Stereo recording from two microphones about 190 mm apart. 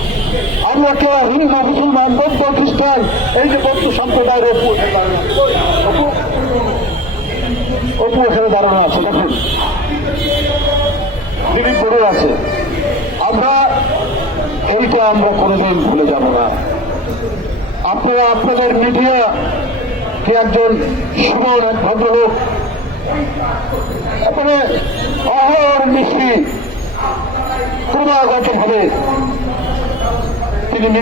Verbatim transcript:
আমরা কেউ হিন্দু মুসলমান বৌদ্ধ খ্রিস্টান এই যে বৌদ্ধ সম্প্রদায়ের অপু অপু এখানে দাঁড়ানো আছে, দেখুন দিলীপ বড় আছে। আমরা এইটা আমরা কোনোদিন ভুলে যাব না। আপনারা আপনাদের মিডিয়া কে একজন সুমন এক ভদ্রলোক মানে অহর মিশ্রি ক্রমাগত ভাবে তিনি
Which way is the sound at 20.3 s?
35° right (ahead or behind).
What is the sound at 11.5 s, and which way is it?
A man's voice, 35° right (ahead or behind).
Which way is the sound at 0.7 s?
35° right (ahead or behind).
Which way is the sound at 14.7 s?
35° right (ahead or behind).